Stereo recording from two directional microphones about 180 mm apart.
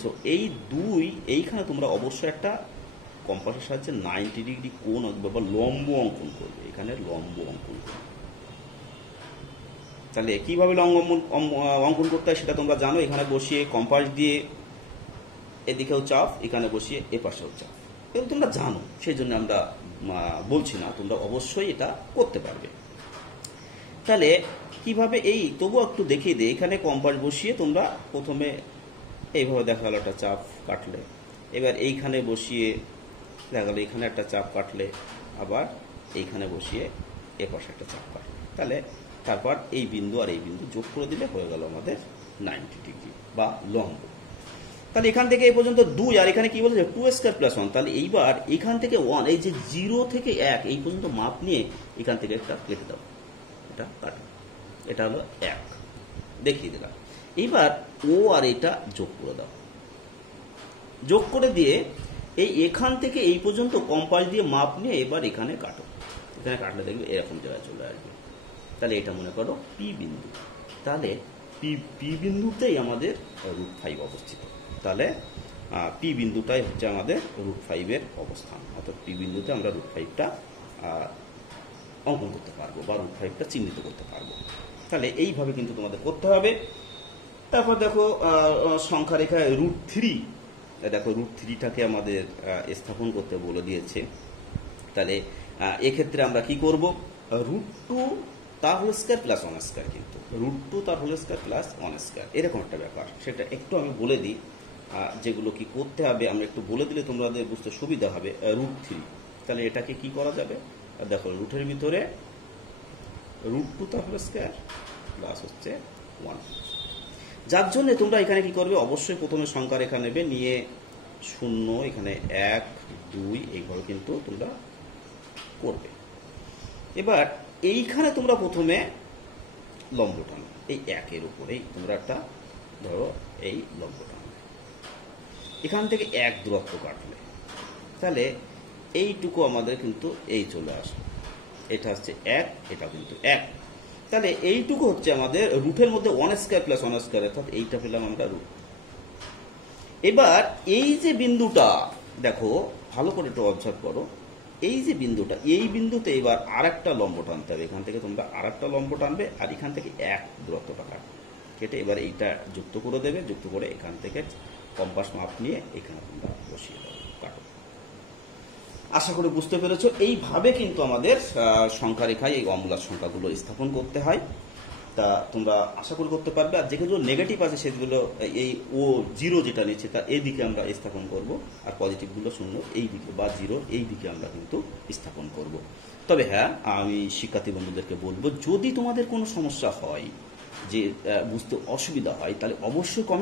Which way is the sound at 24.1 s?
45° left (ahead or behind).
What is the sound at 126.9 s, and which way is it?
Speech, 50° left (ahead or behind).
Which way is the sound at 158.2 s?
50° left (ahead or behind).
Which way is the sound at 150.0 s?
55° left (ahead or behind).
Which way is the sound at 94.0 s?
55° left (ahead or behind).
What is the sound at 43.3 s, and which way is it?
A man's voice, 50° left (ahead or behind).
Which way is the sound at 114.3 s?
50° left (ahead or behind).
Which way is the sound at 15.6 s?
45° left (ahead or behind).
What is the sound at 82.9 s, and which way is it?
Speech, 50° left (ahead or behind).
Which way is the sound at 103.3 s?
50° left (ahead or behind).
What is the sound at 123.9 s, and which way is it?
Speech, 50° left (ahead or behind).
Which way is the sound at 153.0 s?
55° left (ahead or behind).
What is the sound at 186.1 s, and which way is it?
Speech, 40° left (ahead or behind).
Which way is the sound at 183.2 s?
45° left (ahead or behind).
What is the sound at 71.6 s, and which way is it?
A man's voice, 45° left (ahead or behind).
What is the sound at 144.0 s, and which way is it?
A man's voice, 55° left (ahead or behind).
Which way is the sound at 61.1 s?
50° left (ahead or behind).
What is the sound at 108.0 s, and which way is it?
Speech, 50° left (ahead or behind).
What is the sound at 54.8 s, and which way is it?
A man's voice, 50° left (ahead or behind).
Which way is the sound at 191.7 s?
45° left (ahead or behind).